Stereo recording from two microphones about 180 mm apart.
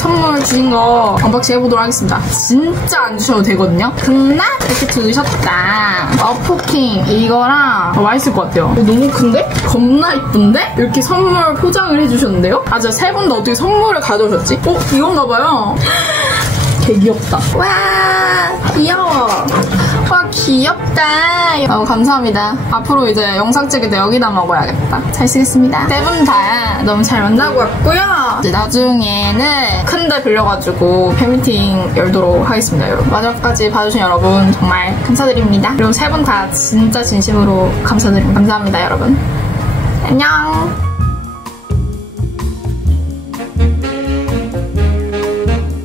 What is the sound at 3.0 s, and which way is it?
Speech, 10° left (ahead or behind).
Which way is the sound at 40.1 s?
10° left (ahead or behind).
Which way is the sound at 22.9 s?
15° left (ahead or behind).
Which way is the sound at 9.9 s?
10° left (ahead or behind).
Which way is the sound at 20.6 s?
5° left (ahead or behind).